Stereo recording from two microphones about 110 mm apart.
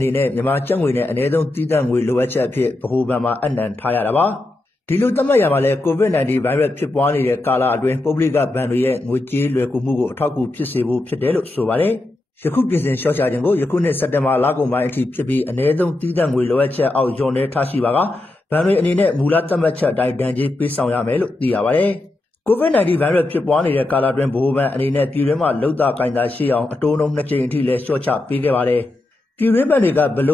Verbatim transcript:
ဒီနဲ့မြန်မာကျပ်ငွေနဲ့အနည်းဆုံးတီးတန့်ငွေလိုအပ်ချက်အဖြစ်ဗဟိုဘဏ်မှာအနံထားရတာပါဒီလိုသတ်မှတ်ရမှာလဲ ကိုဗစ် ၁၉ ဗိုင်းရပ်ဖြစ်ပွားနေတဲ့ကာလအတွင်းပုဂ္ဂလိကဘဏ်တွေရဲ့ငွေကြေးလွယ်ကူမှုကိုအထောက်အကူဖြစ်စေဖို့ဖြစ်တယ်လို့ဆိုပါတယ်ယခုပြင်ဆင်လျှော့ချခြင်းကိုယခုနှစ်စက်တင်ဘာလကုန်ပိုင်းအထိဖြစ်ပြီးအနည်းဆုံးတီးတန့်ငွေလိုအပ်ချက်အောက်ညွှန်နေထားရှိပါကဘဏ်တွေအနေနဲ့မူလသတ်မှတ်ချက်အတိုင်းဒဏ်ကြေးပေးဆောင်ရမယ်လို့သိရပါတယ်ကိုဗစ် ၁၉ ဗိုင်းရပ်ဖြစ်ပွားနေတဲ့ကာလအတွင်းဗဟိုဘဏ်အနေနဲ့ပြည်တွင်းမှာလုံသားကိုင်သားရှိအောင်အတိုးနှုန်းနှစ်ကြိမ်အထိလဲလျှော့ချပေးခဲ့ပါတယ်ပြည်တွင်းဘဏ်တွေကဘယ်လို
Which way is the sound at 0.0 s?
20° left (ahead or behind).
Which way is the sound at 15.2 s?
20° left (ahead or behind).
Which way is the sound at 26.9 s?
5° left (ahead or behind).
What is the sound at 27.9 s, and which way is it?
Speech, 15° left (ahead or behind).